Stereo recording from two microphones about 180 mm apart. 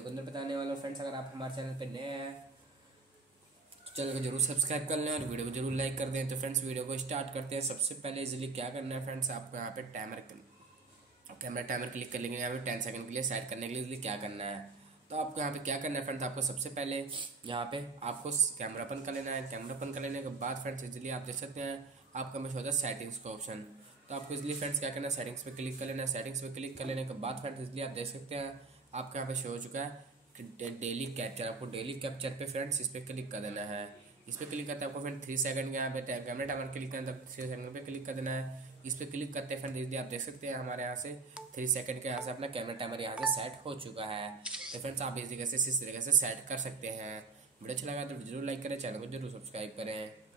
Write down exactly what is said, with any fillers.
अंदर बताने वाला हूँ फ्रेंड्स, अगर आप हमारे चैनल पर नए हैं तो चैनल को जरूर सब्सक्राइब कर लें और वीडियो को जरूर लाइक कर दें। तो फ्रेंड्स वीडियो को स्टार्ट करते हैं। सबसे पहले इजीली क्या करना है फ्रेंड्स, आपको यहाँ पे टाइमर कैमरा टाइमर क्लिक कर लेंगे। यहाँ पे टेन सेकंड के लिए सेट करने के लिए इजीली क्या करना है, तो आपको यहाँ पे क्या करना है फ्रेंड्स, आपको सबसे पहले यहाँ पे आपको कैमरा बंद कर लेना है। कैमरा बंद कर लेने के बाद फ्रेंड्स इजीली आप देख सकते हैं आपका में होता है सेटिंग्स का ऑप्शन। तो आपको इजीली फ्रेंड्स क्या करना है, सेटिंग्स पे क्लिक कर लेना है। सेटिंग्स पे क्लिक कर लेने के बाद फ्रेंड्स इजीली आप देख सकते हैं आपका यहाँ पे शो हो चुका है डेली कैप्चर। आपको डेली कैप्चर पे फ्रेंड्स इस पर क्लिक कर देना है। इस पर क्लिक करते हैं आपको फ्रेंड थ्री सेकंड के यहाँ पे कैमरा टाइमर क्लिक करना है, थ्री सेकंड पे क्लिक कर देना है। इस पर क्लिक करते हैं फ्रेंड इजीली आप देख सकते हैं हमारे यहाँ से थ्री सेकंड के यहाँ से अपना कैमरा टाइमर यहाँ से सेट हो चुका है। तो फ्रेंड्स आप इस तरीके से इस तरीके से सेट कर सकते हैं। वीडियो अच्छा लगा तो जरूर लाइक करें, चैनल को जरूर सब्सक्राइब करें।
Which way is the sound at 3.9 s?
35° right (ahead or behind).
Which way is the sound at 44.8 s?
35° right (ahead or behind).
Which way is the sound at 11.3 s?
50° right (ahead or behind).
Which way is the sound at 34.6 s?
45° right (ahead or behind).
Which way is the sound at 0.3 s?
25° right (ahead or behind).